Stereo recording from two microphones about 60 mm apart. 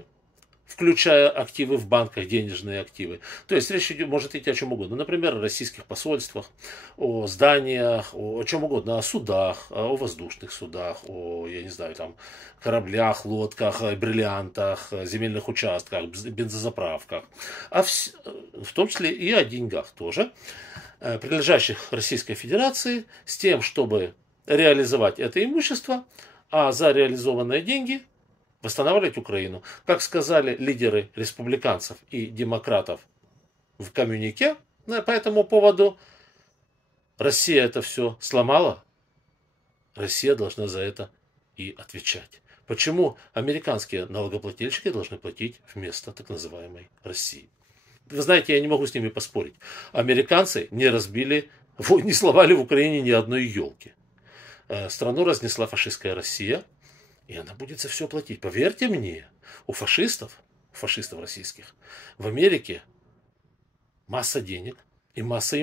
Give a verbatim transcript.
включая активы в банках, денежные активы. То есть речь может идти о чем угодно. Например, о российских посольствах, о зданиях, о, о чем угодно, о судах, о воздушных судах, о, я не знаю, там, кораблях, лодках, бриллиантах, земельных участках, бензозаправках. А в, в том числе и о деньгах тоже, принадлежащих Российской Федерации, с тем, чтобы реализовать это имущество, а за реализованные деньги восстанавливать Украину. Как сказали лидеры республиканцев и демократов в коммюнике по этому поводу, Россия это все сломала, Россия должна за это и отвечать. Почему американские налогоплательщики должны платить вместо так называемой России? Вы знаете, я не могу с ними поспорить. Американцы не разбили, не сломали в Украине ни одной елки. Страну разнесла фашистская Россия. И она будет за все платить. Поверьте мне, у фашистов, у фашистов российских, в Америке масса денег и масса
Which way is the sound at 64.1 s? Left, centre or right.
Right.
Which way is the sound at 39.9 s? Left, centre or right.
Right.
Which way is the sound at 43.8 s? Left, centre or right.
Right.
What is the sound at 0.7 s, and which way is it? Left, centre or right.
Speech, right.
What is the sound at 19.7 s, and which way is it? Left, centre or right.
Speech, right.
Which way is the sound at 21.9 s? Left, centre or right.
Right.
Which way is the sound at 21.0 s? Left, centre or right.
Right.